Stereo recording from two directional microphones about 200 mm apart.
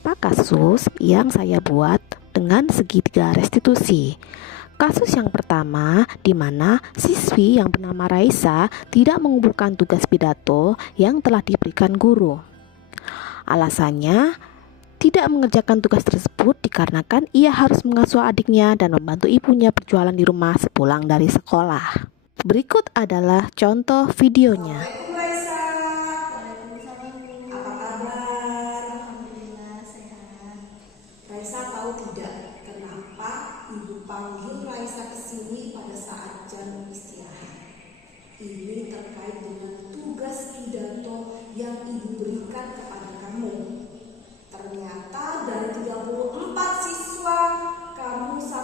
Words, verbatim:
beberapa kasus yang saya buat dengan segitiga restitusi. Kasus yang pertama, di mana siswi yang bernama Raisa tidak mengumpulkan tugas pidato yang telah diberikan guru. Alasannya, tidak mengerjakan tugas tersebut dikarenakan ia harus mengasuh adiknya dan membantu ibunya berjualan di rumah sepulang dari sekolah. Berikut adalah contoh videonya. Raisa tahu tidak kenapa ibu panggil Raisa ke sini pada saat jam istirahat? Ini terkait dengan tugas pidato yang ibu berikan kepada kamu. Ternyata dari tiga puluh empat siswa, kamu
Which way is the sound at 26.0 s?
15° left (ahead or behind).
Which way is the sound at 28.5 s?
15° left (ahead or behind).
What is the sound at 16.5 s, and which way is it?
Speech, 60° left (ahead or behind).